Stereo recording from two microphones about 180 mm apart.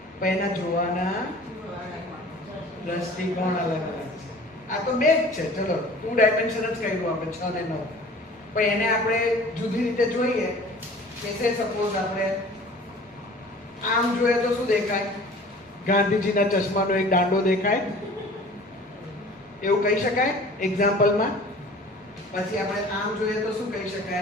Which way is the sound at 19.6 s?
50° left (ahead or behind).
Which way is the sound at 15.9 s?
50° left (ahead or behind).